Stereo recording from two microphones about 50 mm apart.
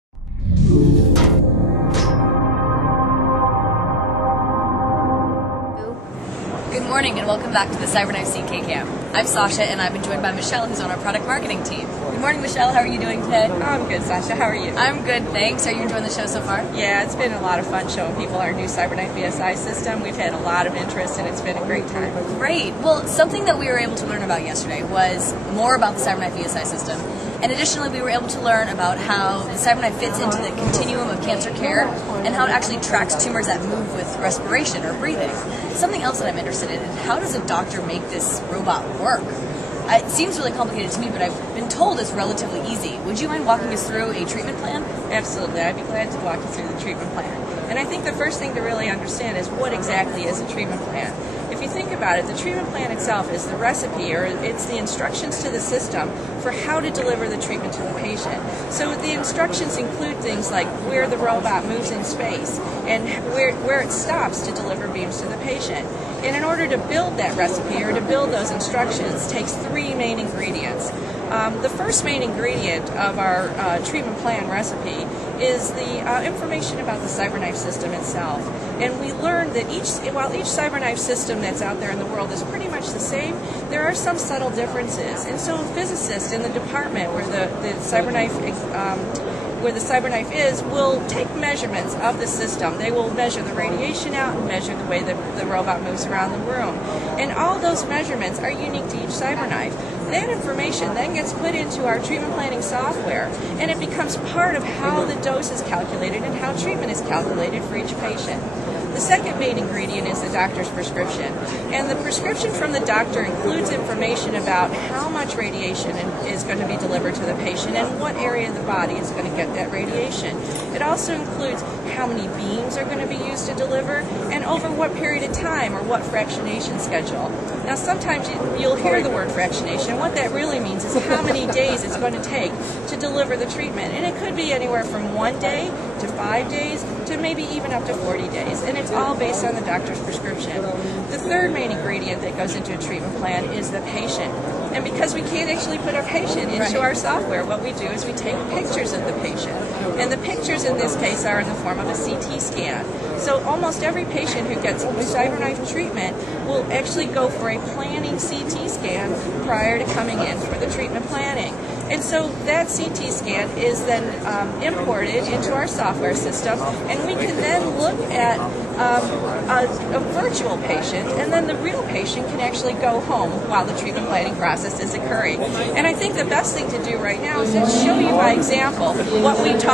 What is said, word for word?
Good morning and welcome back to the CyberKnife C K Cam. I'm Sasha and I've been joined by Michelle, who's on our product marketing team. Good morning, Michelle. How are you doing today? Oh, I'm good, Sasha. How are you? I'm good, thanks. Are you enjoying the show so far? Yeah, it's been a lot of fun showing people our new CyberKnife B S I system. We've had a lot of interest and it's been a great time. Great. Well, something that we were able to learn about yesterday was more about the CyberKnife B S I system. And additionally, we were able to learn about how the CyberKnife fits into the continuum of cancer care and how it actually tracks tumors that move with respiration or breathing. Something else that I'm interested in is how does a doctor make this robot work? It seems really complicated to me, but I've been told it's relatively easy. Would you mind walking us through a treatment plan? Absolutely. I'd be glad to walk you through the treatment plan. And I think the first thing to really understand is what exactly is a treatment plan. If you think about it, the treatment plan itself is the recipe, or it's the instructions to the system for how to deliver the treatment to the patient. So the instructions include things like where the robot moves in space and where, where it stops to deliver beams to the patient. And in order to build that recipe, or to build those instructions, takes three main ingredients. Um, the first main ingredient of our uh, treatment plan recipe is the uh, information about the CyberKnife system itself. And we learned that each, while each CyberKnife system that's out there in the world is pretty much the same, there are some subtle differences. And so physicists in the department where the, the CyberKnife um, where the CyberKnife is will take measurements of the system. They will measure the radiation out and measure the way that the robot moves around the room. And all those measurements are unique to each CyberKnife. That information then gets put into our treatment planning software, and it becomes part of how the dose is calculated and how treatment is calculated for each patient. The second main ingredient is the doctor's prescription. And the prescription from the doctor includes information about how much radiation is going to be delivered to the patient and what area of the body is going to get that radiation. It also includes how many beams are going to be used to deliver and over what period of time or what fractionation schedule. Now sometimes you'll hear the word fractionation. What that really means is how many days it's going to take to deliver the treatment. And it could be anywhere from one day to five days to maybe even up to forty days. And it's all based on the doctor's prescription. The third main ingredient that goes into a treatment plan is the patient. And because we can't actually put our patient into right. our software, what we do is we take pictures of the patient. And the pictures in this case are in the form of a C T scan. So almost every patient who gets CyberKnife treatment will actually go for a planning C T scan prior to coming in for the treatment planning. And so that C T scan is then um, imported into our software system, and we can then look at um, a, a virtual patient, and then the real patient can actually go home while the treatment planning process is occurring. And I think the best thing to do right now is to show you by example what we talked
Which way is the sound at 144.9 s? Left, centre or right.
Centre.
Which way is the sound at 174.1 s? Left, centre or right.
Centre.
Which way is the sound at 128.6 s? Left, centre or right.
Centre.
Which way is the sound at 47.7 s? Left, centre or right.
Centre.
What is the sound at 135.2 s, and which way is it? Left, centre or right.
Speech, centre.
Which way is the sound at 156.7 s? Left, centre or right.
Centre.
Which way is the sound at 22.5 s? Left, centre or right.
Centre.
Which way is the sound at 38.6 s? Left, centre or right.
Centre.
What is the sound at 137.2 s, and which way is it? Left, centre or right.
Speech, centre.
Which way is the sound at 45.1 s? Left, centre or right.
Centre.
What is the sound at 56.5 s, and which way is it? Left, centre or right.
Speech, centre.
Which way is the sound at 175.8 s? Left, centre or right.
Centre.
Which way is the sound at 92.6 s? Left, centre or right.
Centre.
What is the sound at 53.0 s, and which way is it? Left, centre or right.
Speech, centre.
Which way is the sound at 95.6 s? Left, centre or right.
Centre.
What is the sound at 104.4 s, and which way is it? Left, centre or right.
Speech, centre.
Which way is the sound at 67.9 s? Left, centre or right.
Centre.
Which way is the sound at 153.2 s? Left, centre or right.
Centre.